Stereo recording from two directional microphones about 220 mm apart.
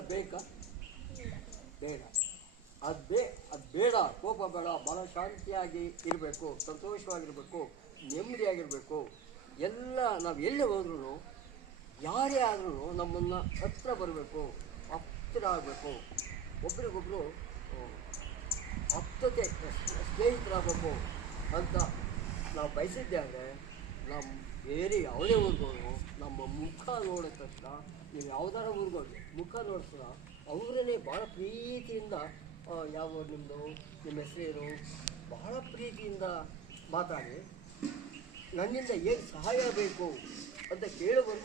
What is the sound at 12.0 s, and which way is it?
A man's voice, 25° left (ahead or behind).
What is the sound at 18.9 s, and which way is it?
A man's voice, 25° left (ahead or behind).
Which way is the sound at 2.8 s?
25° left (ahead or behind).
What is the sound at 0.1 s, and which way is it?
A man's voice, 25° left (ahead or behind).